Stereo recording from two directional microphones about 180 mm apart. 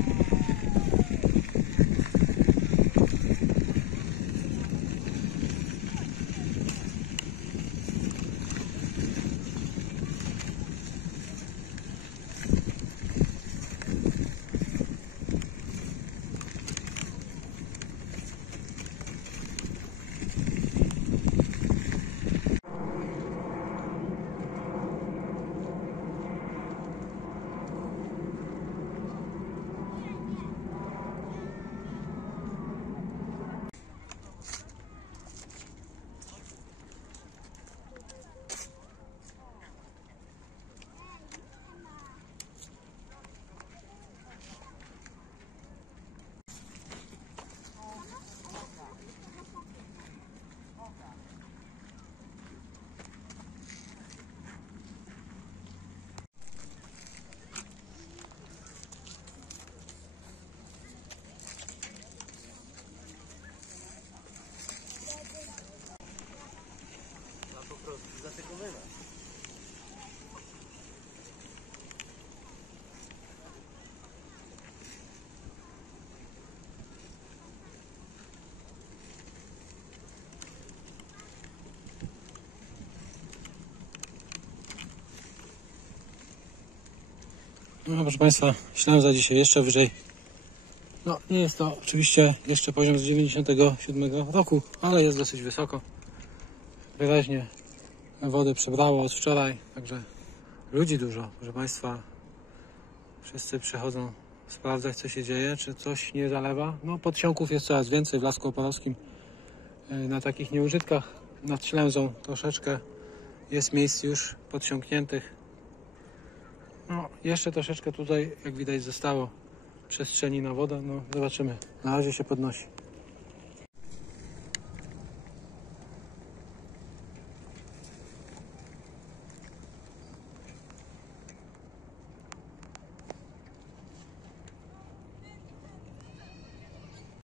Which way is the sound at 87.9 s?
35° right (ahead or behind).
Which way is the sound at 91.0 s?
20° right (ahead or behind).